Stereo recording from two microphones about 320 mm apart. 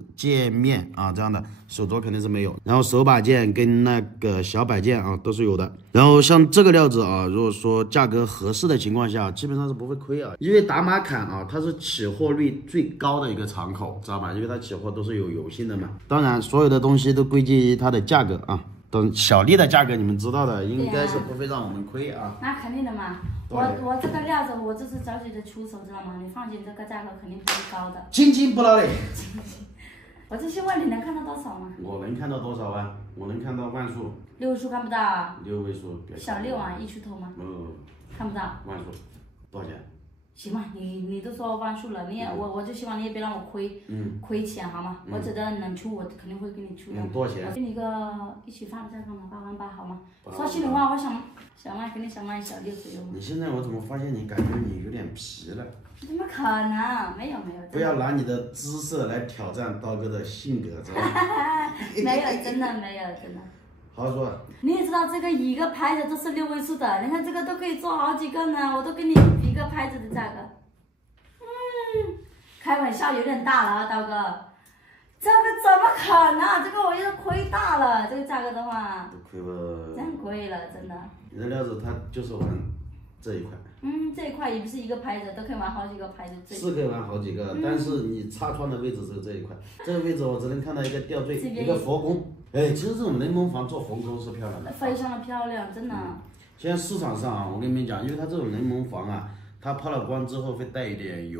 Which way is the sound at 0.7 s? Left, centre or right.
Right.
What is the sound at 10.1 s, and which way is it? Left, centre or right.
Speech, centre.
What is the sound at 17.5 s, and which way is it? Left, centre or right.
Speech, centre.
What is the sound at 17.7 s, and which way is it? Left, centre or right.
Speech, centre.